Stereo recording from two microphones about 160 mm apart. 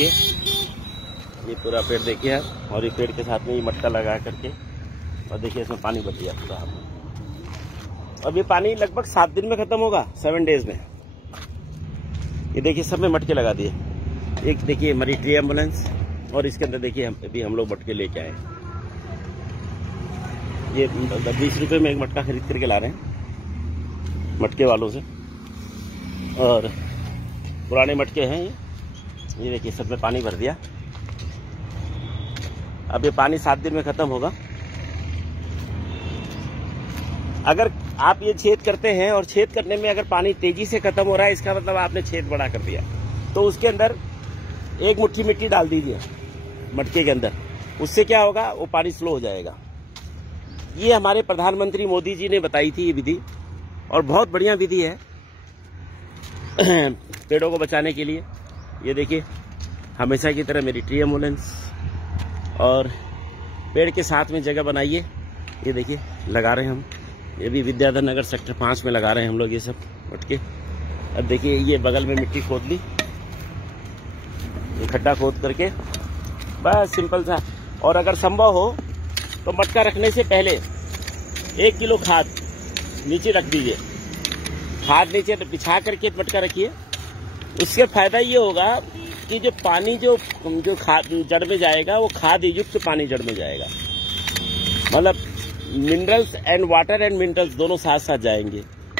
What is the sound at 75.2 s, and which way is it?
A man's voice, 20° left (ahead or behind).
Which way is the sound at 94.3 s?
Centre (ahead or behind).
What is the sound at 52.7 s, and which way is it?
Speech, 20° left (ahead or behind).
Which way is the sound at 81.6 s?
35° left (ahead or behind).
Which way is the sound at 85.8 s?
30° left (ahead or behind).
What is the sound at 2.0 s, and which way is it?
Speech, centre (ahead or behind).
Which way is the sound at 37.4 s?
15° left (ahead or behind).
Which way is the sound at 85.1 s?
20° left (ahead or behind).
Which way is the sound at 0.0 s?
70° left (ahead or behind).